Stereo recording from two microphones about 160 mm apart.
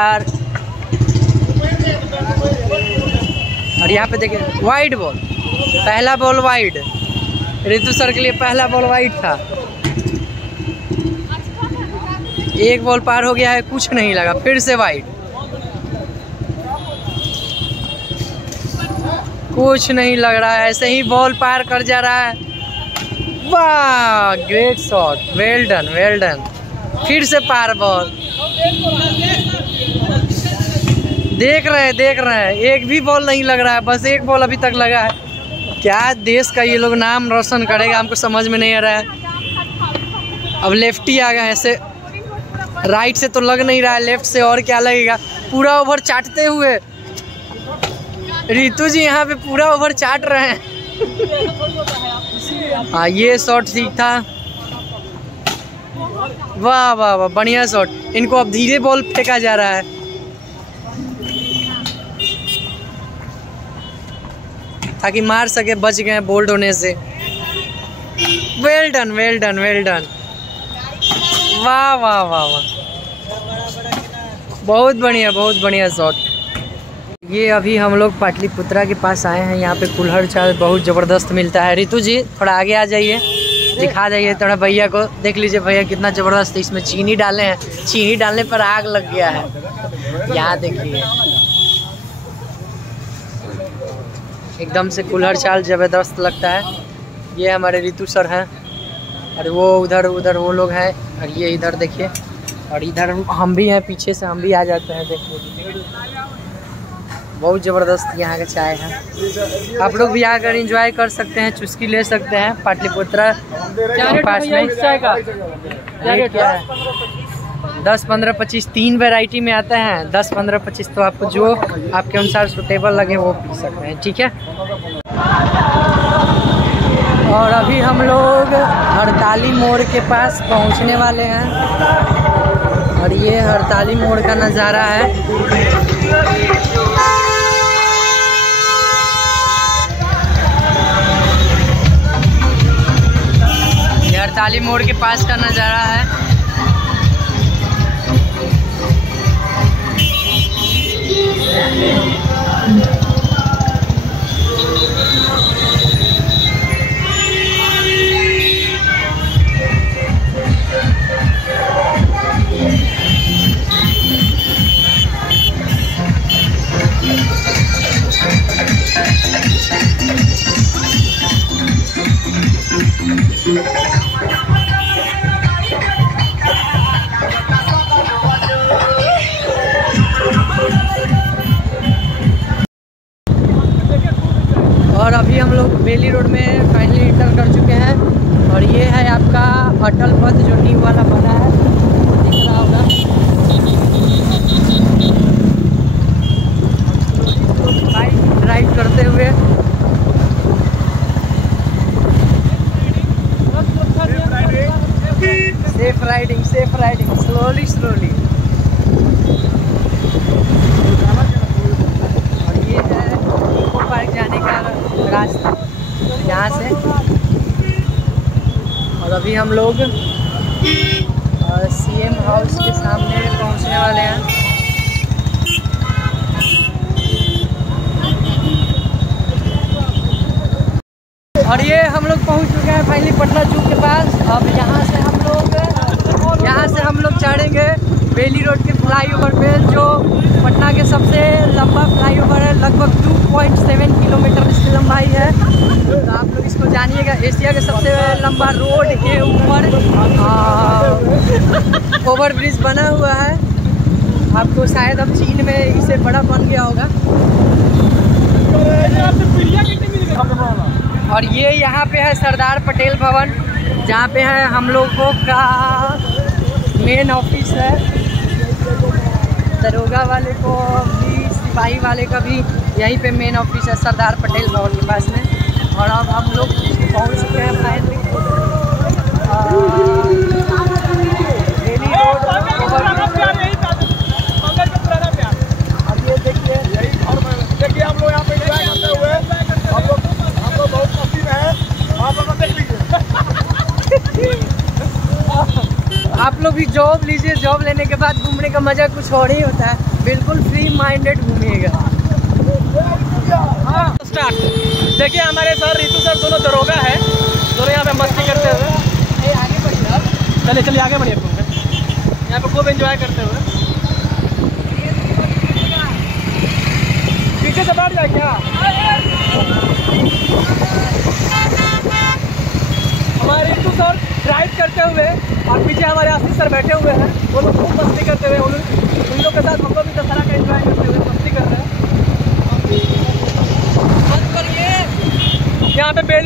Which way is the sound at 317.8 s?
25° left (ahead or behind).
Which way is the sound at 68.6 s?
Centre (ahead or behind).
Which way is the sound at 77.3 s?
Centre (ahead or behind).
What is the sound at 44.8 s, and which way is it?
Speech, centre (ahead or behind).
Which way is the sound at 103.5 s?
20° right (ahead or behind).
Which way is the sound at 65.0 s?
Centre (ahead or behind).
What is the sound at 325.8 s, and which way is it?
Speech, 20° left (ahead or behind).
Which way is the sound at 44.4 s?
5° left (ahead or behind).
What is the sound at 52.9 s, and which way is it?
Speech, 5° right (ahead or behind).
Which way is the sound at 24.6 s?
20° right (ahead or behind).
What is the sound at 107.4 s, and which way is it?
Speech, 25° right (ahead or behind).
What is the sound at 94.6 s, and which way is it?
Speech, centre (ahead or behind).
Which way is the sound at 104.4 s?
15° right (ahead or behind).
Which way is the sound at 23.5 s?
10° left (ahead or behind).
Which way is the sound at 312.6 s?
5° right (ahead or behind).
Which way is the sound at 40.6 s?
5° right (ahead or behind).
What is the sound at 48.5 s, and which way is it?
Speech, 5° right (ahead or behind).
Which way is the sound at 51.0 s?
Centre (ahead or behind).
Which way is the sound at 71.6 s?
Centre (ahead or behind).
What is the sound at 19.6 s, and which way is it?
Speech, 5° right (ahead or behind).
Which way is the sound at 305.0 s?
10° right (ahead or behind).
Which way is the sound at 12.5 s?
Centre (ahead or behind).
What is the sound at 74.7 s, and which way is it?
Speech, centre (ahead or behind).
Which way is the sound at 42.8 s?
5° right (ahead or behind).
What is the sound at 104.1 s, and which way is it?
Speech, 30° right (ahead or behind).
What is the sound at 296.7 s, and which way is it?
Speech, 5° right (ahead or behind).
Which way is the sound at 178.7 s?
50° left (ahead or behind).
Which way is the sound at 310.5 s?
25° right (ahead or behind).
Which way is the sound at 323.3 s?
25° left (ahead or behind).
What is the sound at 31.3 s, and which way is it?
Speech, 5° right (ahead or behind).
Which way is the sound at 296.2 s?
Centre (ahead or behind).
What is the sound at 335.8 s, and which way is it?
Speech, 10° left (ahead or behind).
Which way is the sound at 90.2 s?
5° left (ahead or behind).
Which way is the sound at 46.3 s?
25° right (ahead or behind).